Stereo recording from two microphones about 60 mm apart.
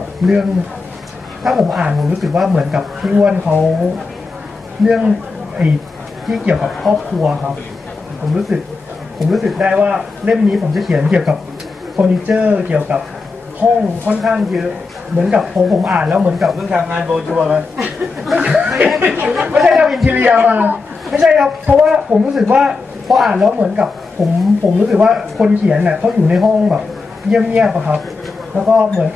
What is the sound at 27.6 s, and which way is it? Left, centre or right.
Speech, centre.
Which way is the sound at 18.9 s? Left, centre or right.
Right.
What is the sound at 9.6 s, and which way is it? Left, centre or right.
Speech, centre.